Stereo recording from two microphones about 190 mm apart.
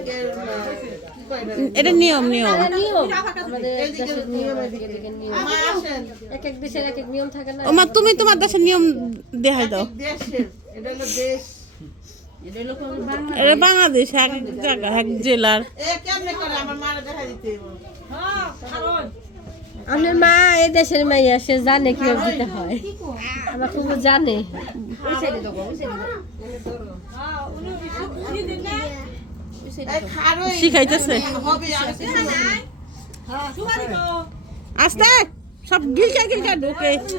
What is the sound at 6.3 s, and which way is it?
A woman's voice, 40° left (ahead or behind).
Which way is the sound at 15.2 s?
25° right (ahead or behind).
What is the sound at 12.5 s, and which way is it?
Speech, 65° right (ahead or behind).